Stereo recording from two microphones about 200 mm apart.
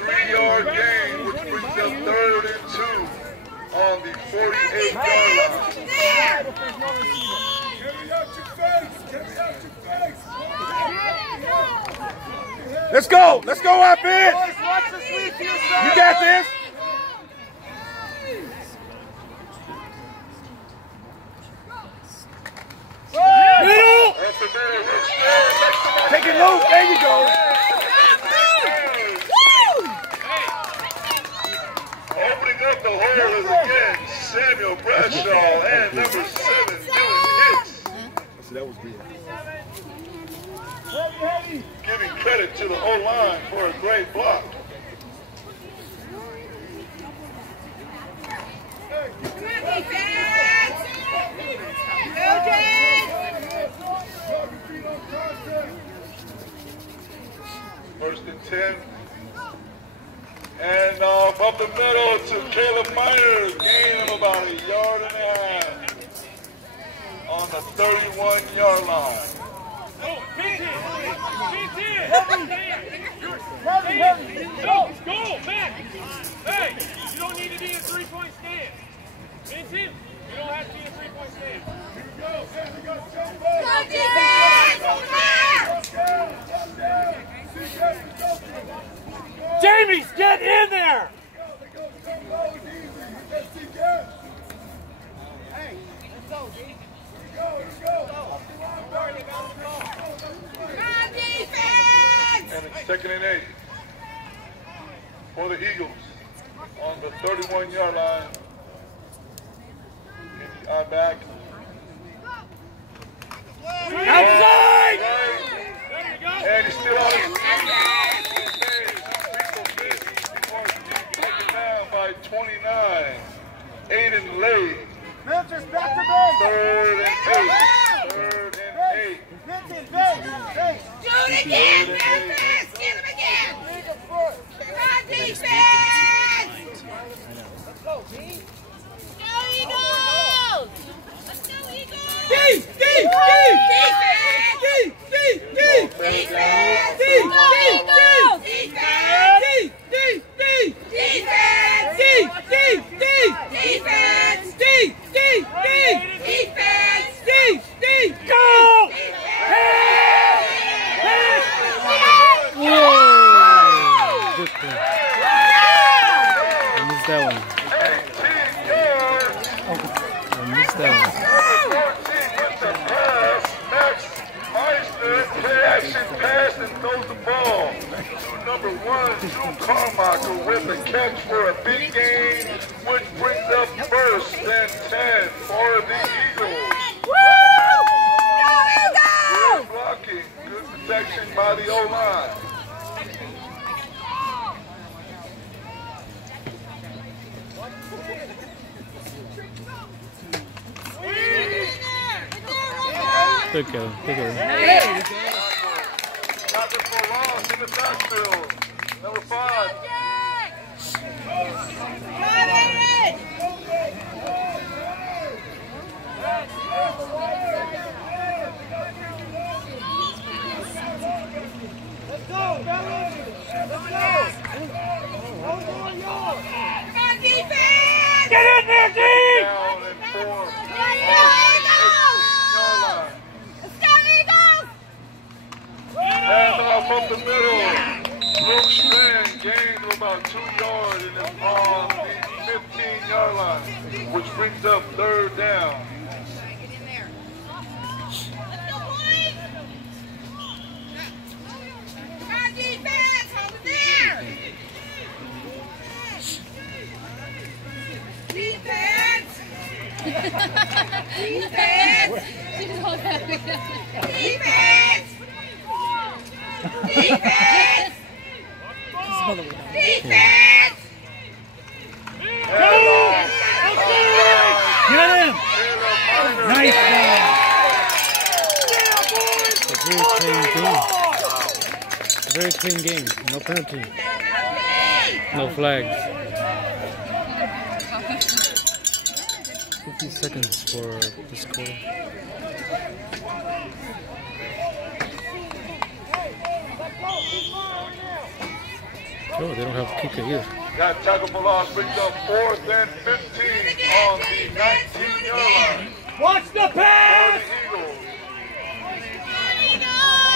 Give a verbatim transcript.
Three-yard gain, which brings up third and two on the forty-eight yard line. Carry out your face! Carry out your face! Let's go! Let's go, offense! You got this! Middle! Take it loose, there you go! Opening up the hole is again Samuel Bradshaw and number seven, Dylan Hicks. That was good. Giving credit to the O-line for a great block. First and ten. And off up the middle to Caleb Myers. Gain of about a yard and a half on the thirty-one yard line. Oh, P T! P T! Heavy, heavy! Go! Go! Back! Hey! You don't need to be in three-point stand. Vincent, you don't have to be in three-point stand. Here we go! Hey, we got jump ball! Go defense! Jamie's, get in there! Hey, let's go, D. Here we go, here we go! Don't worry about the ball. Come defense! And it's second and eight for the Eagles on the thirty-one yard line. Eye back. Outside! Right. And he's still on his feet. Down by twenty-nine. Aiden Lay. Memphis, back to base. Third and eight. Third and eight. Vincent, base. Do it again, Memphis. Get him again. Come on, defense. Let's go, D. Go, Eagles. Let's go, Eagles. D, D, D. Defense. D, D, D. Defense. D, D, D. Defense. D, D, D. Defense! D! D! D! Defense! D! D! D! Defense! D! D! Go! Pass! Pass! Whoa! Good play. I missed that one. I missed that one. Meister, play action pass and throws the ball to number one, Drew Carmichael with a catch for a big gain, which brings up first and ten for the Eagles. Woo! Good blocking, good protection by the O-line. Good go, good go. Got this for loss in the backfield. Number five. Let's go, fellas. Let's go. Hold on, y'all. Come on, defense. Get in there, D. Down and four. And off up the middle, Luke Strand gained about two yards and is on the fifteen yard line, which brings up third down. Come on, defense, hold it there. Defense. Defense. Defense. Defense! Defense! Get him! Nice one! A very clean game. A very clean game. No penalty. No flags. fifty seconds for this quarter. Oh, they don't have kicker here. Got tackle for loss, brings up fourth and fifteen on the nineteen yard line. Watch the pass!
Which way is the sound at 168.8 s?
20° left (ahead or behind).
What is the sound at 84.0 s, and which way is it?
Speech, 50° right (ahead or behind).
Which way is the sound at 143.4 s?
60° right (ahead or behind).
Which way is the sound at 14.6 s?
25° left (ahead or behind).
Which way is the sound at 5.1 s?
45° right (ahead or behind).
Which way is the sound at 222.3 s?
25° right (ahead or behind).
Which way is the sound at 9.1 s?
55° right (ahead or behind).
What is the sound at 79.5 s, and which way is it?
Speech, 30° right (ahead or behind).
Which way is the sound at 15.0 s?
45° right (ahead or behind).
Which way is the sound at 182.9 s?
25° left (ahead or behind).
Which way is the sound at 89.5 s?
55° right (ahead or behind).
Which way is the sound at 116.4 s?
40° left (ahead or behind).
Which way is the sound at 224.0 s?
30° right (ahead or behind).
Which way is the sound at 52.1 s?
45° right (ahead or behind).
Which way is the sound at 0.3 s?
50° left (ahead or behind).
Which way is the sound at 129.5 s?
25° right (ahead or behind).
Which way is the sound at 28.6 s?
50° left (ahead or behind).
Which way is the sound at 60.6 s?
40° left (ahead or behind).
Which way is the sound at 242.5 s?
30° left (ahead or behind).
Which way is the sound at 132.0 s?
55° right (ahead or behind).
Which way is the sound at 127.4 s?
60° right (ahead or behind).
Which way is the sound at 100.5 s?
55° right (ahead or behind).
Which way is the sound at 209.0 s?
25° left (ahead or behind).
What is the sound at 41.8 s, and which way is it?
Speech, 45° left (ahead or behind).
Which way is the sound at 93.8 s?
50° right (ahead or behind).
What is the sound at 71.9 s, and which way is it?
Speech, 45° right (ahead or behind).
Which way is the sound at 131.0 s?
60° right (ahead or behind).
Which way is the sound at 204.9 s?
55° right (ahead or behind).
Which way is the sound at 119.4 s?
50° right (ahead or behind).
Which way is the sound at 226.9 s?
55° right (ahead or behind).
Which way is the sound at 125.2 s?
20° right (ahead or behind).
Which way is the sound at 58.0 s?
45° left (ahead or behind).